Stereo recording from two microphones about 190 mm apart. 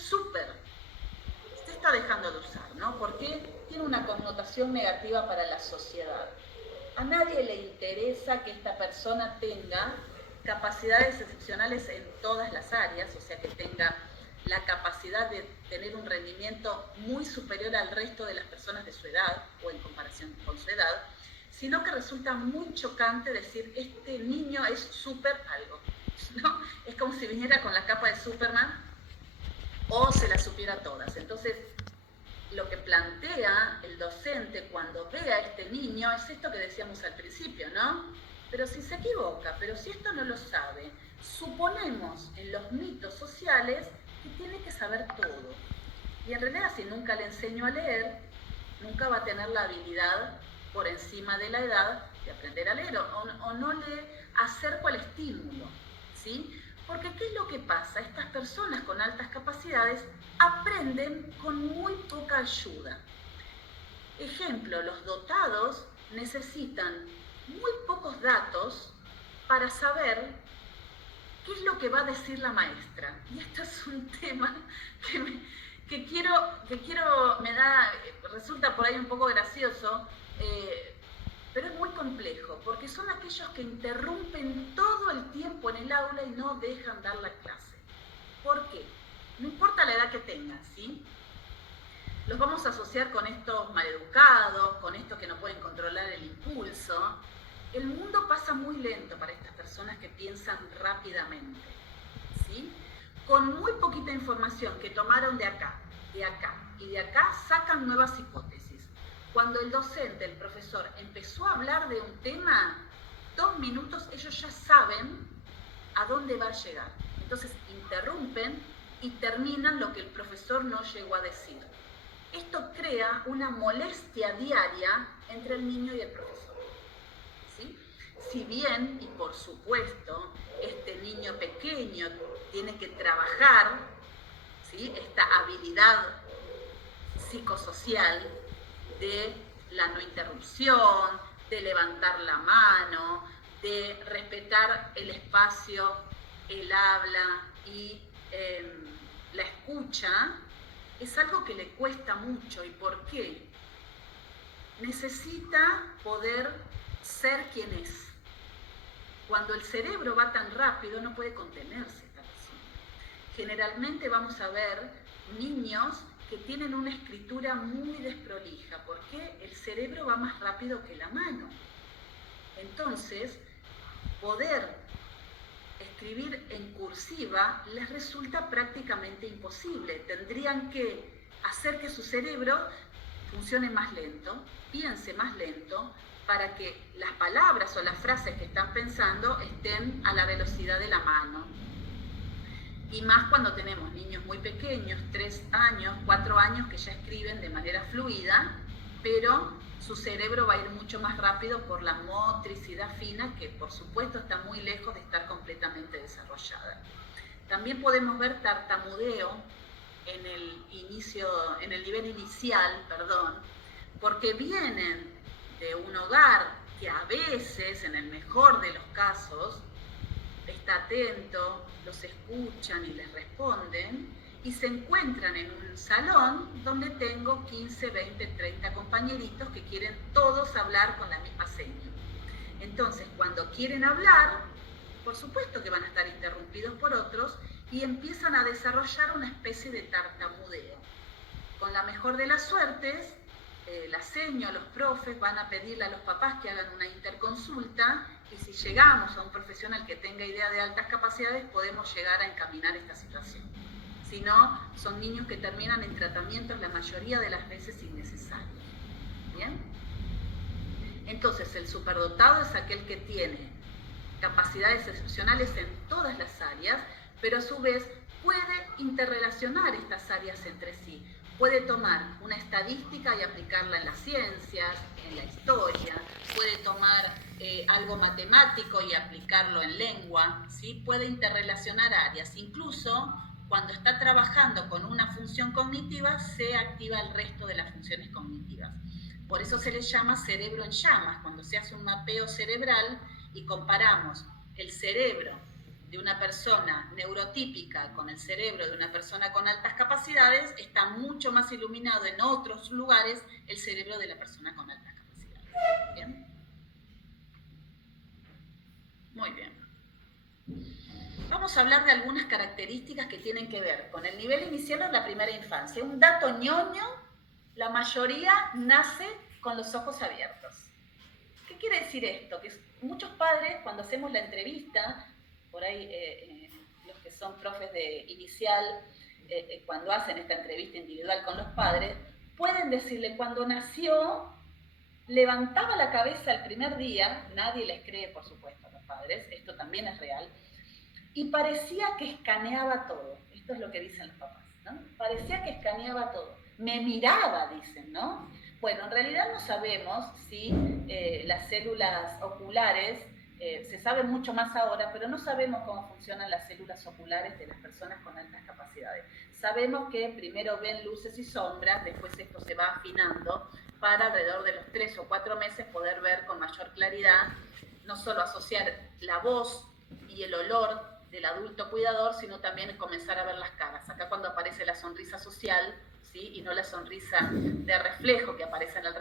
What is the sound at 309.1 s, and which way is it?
A woman's voice, 30° right (ahead or behind).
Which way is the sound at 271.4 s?
55° right (ahead or behind).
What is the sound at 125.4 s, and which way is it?
A man's voice, 55° right (ahead or behind).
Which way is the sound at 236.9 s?
60° right (ahead or behind).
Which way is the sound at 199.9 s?
65° right (ahead or behind).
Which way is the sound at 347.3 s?
5° left (ahead or behind).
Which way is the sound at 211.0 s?
60° right (ahead or behind).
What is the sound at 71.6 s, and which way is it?
A woman's voice, 55° right (ahead or behind).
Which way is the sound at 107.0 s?
65° right (ahead or behind).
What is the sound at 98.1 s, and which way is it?
A woman's voice, 65° right (ahead or behind).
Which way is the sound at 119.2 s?
65° right (ahead or behind).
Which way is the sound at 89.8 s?
65° right (ahead or behind).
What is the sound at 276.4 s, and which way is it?
A woman's voice, 30° right (ahead or behind).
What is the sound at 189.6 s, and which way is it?
A woman's voice, 70° right (ahead or behind).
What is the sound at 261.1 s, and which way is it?
A woman's voice, 55° right (ahead or behind).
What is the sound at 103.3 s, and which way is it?
A woman's voice, 60° right (ahead or behind).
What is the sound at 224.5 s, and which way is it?
A woman's voice, 65° right (ahead or behind).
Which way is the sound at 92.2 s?
55° right (ahead or behind).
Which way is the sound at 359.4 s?
Centre (ahead or behind).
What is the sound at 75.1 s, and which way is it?
A man's voice, 60° right (ahead or behind).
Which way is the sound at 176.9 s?
65° right (ahead or behind).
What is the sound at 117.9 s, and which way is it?
Speech, 55° right (ahead or behind).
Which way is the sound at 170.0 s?
55° right (ahead or behind).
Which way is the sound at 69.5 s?
50° right (ahead or behind).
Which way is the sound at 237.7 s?
65° right (ahead or behind).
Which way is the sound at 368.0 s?
5° right (ahead or behind).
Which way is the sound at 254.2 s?
55° right (ahead or behind).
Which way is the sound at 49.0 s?
50° right (ahead or behind).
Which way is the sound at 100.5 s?
65° right (ahead or behind).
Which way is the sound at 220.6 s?
75° right (ahead or behind).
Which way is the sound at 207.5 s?
65° right (ahead or behind).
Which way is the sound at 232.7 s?
60° right (ahead or behind).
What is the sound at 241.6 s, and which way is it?
Speech, 65° right (ahead or behind).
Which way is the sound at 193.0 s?
65° right (ahead or behind).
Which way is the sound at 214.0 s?
75° right (ahead or behind).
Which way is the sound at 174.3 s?
70° right (ahead or behind).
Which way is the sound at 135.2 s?
65° right (ahead or behind).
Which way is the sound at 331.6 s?
5° right (ahead or behind).